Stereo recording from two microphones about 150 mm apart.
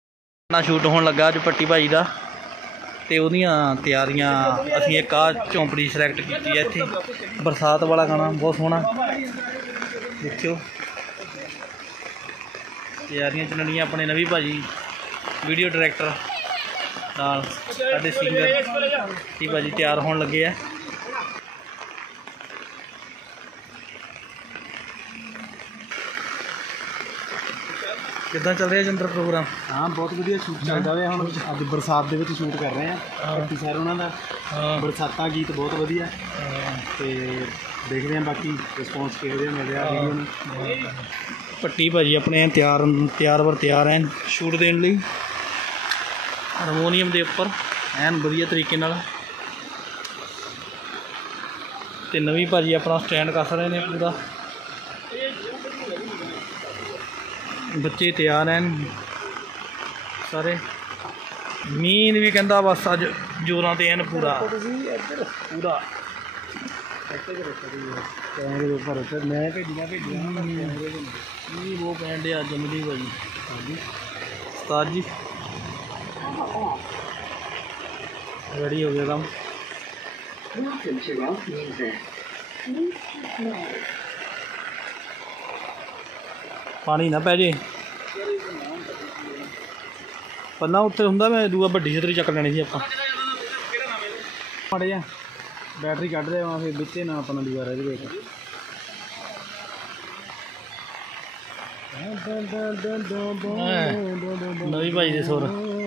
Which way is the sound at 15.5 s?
5° left (ahead or behind).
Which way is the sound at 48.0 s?
25° left (ahead or behind).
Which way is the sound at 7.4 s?
20° left (ahead or behind).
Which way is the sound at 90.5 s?
15° left (ahead or behind).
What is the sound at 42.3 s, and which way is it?
Speech, 75° left (ahead or behind).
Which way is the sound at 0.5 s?
10° left (ahead or behind).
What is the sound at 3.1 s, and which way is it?
A man's voice, 5° left (ahead or behind).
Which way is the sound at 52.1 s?
10° left (ahead or behind).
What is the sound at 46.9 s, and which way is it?
Speech, 10° left (ahead or behind).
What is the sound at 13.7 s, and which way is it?
Speech, 5° left (ahead or behind).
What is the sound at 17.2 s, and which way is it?
A man's voice, 5° left (ahead or behind).